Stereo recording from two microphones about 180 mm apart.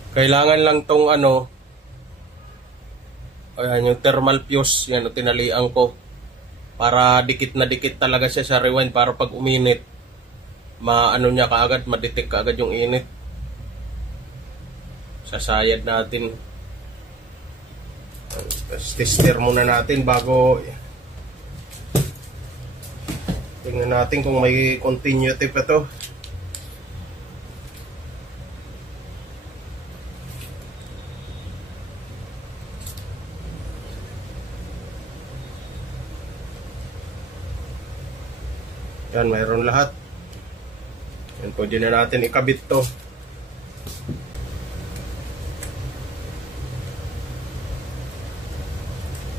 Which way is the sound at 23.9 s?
40° right (ahead or behind).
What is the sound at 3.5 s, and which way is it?
Speech, 30° right (ahead or behind).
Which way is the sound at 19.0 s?
45° right (ahead or behind).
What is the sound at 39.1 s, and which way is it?
Speech, 50° right (ahead or behind).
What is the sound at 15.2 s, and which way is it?
Speech, 30° right (ahead or behind).